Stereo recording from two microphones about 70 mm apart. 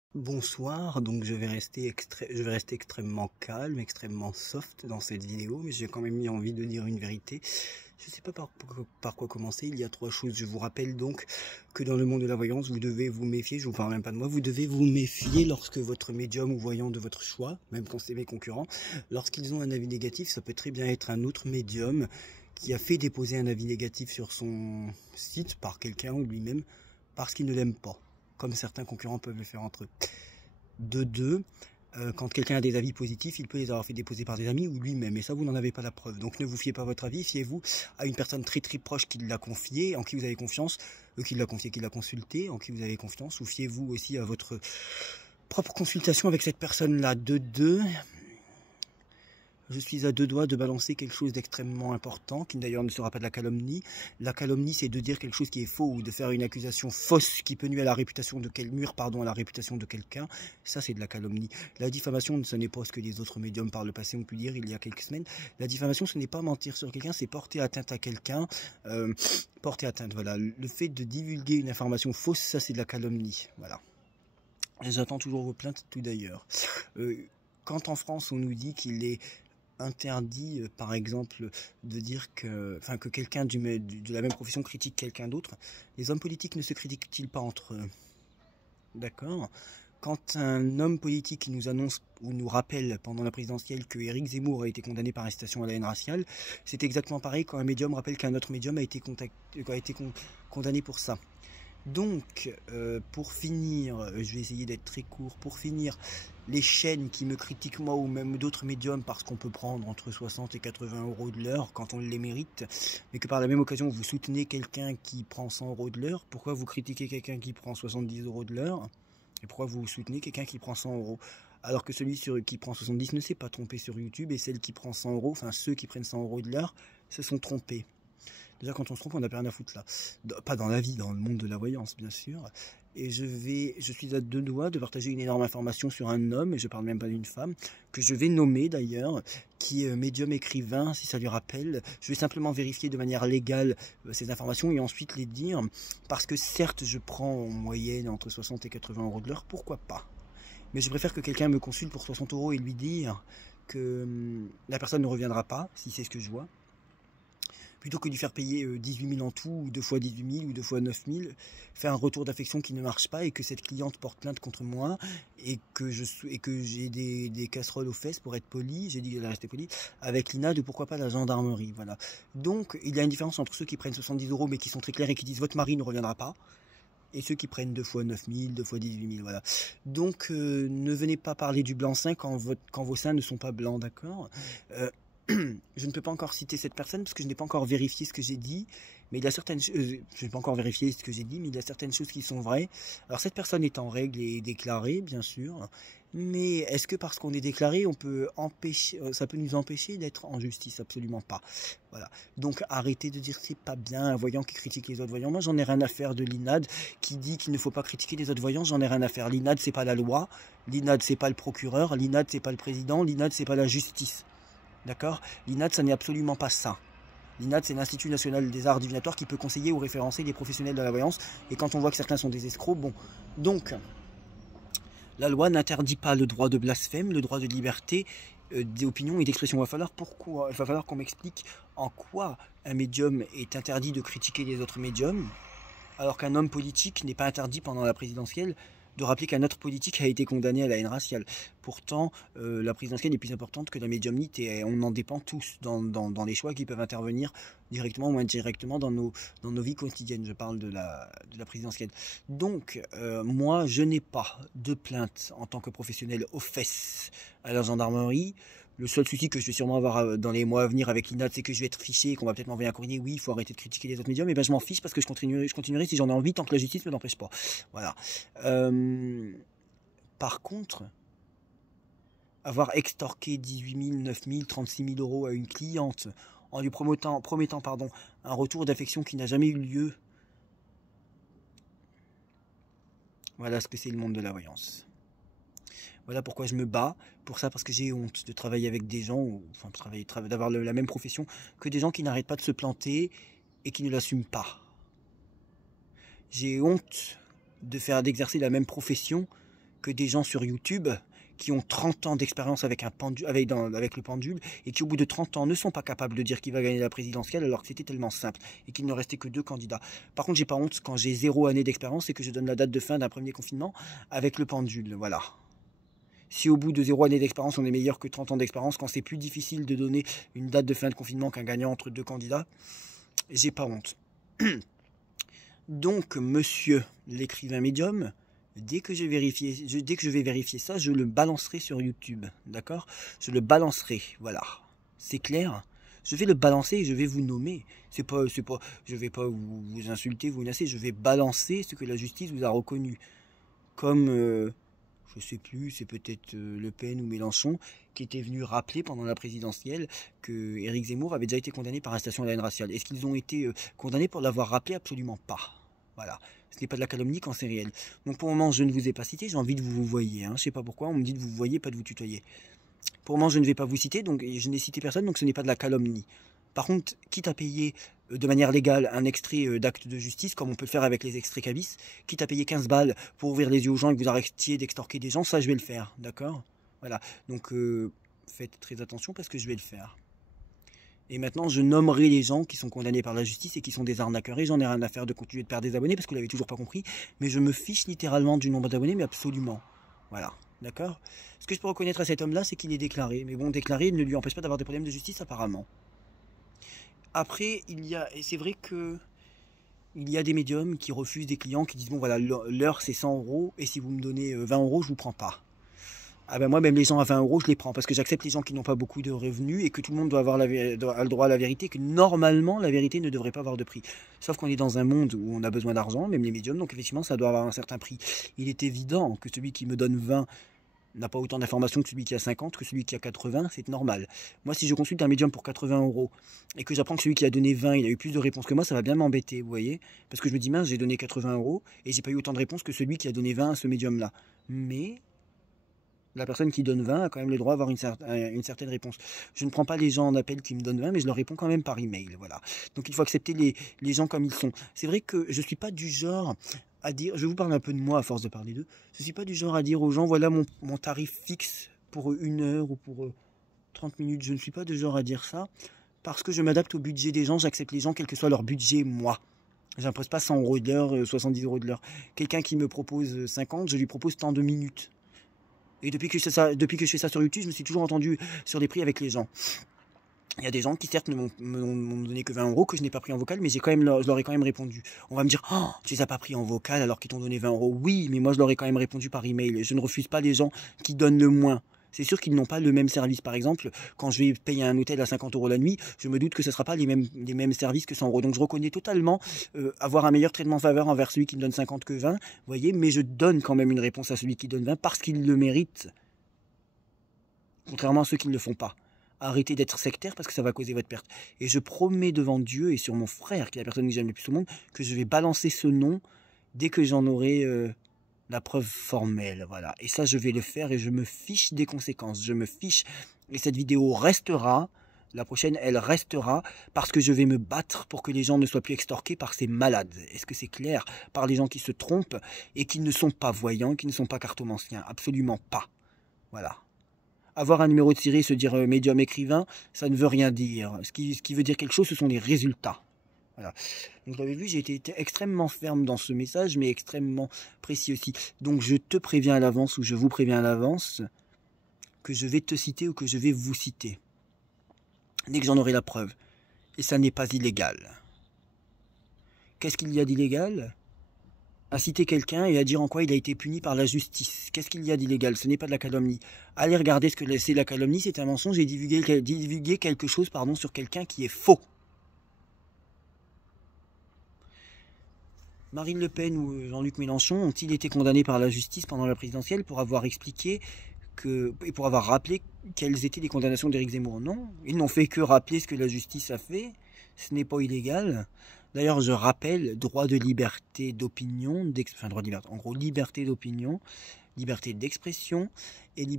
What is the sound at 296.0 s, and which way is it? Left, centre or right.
Speech, left.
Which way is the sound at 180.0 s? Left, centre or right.
Left.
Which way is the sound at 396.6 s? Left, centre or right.
Left.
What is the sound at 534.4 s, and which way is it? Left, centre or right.
Speech, left.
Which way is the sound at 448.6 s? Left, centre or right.
Left.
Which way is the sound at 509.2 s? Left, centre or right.
Centre.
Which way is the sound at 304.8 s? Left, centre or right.
Left.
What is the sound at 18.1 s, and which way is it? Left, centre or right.
Speech, left.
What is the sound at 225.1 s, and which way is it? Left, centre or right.
A man's voice, left.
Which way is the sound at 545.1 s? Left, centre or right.
Left.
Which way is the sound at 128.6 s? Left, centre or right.
Left.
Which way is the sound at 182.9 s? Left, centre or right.
Left.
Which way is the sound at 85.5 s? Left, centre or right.
Left.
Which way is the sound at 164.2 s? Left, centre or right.
Left.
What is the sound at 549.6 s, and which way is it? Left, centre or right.
Speech, left.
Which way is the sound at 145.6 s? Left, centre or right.
Left.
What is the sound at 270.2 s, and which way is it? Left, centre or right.
Speech, left.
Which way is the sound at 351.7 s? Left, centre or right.
Left.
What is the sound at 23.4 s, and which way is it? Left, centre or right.
Speech, left.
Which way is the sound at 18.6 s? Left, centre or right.
Left.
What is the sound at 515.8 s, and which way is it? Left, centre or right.
Speech, left.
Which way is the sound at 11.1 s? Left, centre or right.
Left.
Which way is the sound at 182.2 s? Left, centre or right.
Left.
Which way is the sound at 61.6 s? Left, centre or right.
Left.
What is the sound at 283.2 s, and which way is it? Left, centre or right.
Speech, left.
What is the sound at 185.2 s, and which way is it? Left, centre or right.
Speech, left.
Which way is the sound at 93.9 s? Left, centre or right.
Left.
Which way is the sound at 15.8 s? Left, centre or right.
Left.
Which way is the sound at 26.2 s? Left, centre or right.
Left.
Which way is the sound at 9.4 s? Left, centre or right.
Left.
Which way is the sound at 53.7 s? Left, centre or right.
Left.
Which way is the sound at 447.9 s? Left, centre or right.
Left.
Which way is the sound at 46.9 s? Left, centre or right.
Left.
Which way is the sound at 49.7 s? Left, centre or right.
Left.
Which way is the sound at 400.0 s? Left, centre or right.
Left.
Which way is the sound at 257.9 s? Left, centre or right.
Left.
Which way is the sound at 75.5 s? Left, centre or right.
Left.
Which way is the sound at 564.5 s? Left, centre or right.
Left.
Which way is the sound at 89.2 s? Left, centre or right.
Left.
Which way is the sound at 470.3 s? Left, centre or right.
Left.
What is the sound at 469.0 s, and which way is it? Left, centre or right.
Speech, left.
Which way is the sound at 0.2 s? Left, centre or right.
Left.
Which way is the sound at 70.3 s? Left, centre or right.
Left.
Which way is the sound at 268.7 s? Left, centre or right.
Left.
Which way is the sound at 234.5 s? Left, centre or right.
Left.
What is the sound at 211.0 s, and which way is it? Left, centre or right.
Speech, left.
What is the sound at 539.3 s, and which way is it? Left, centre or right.
Speech, left.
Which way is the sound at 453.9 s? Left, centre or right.
Left.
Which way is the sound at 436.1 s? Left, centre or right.
Left.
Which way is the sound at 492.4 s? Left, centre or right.
Left.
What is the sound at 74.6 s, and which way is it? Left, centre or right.
Speech, left.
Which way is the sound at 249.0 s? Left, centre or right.
Left.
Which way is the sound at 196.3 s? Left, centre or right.
Left.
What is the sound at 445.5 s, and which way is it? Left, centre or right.
Speech, left.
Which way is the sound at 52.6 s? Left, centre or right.
Left.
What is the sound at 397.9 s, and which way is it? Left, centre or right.
Speech, centre.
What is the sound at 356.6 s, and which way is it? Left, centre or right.
Speech, left.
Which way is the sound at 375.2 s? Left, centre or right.
Left.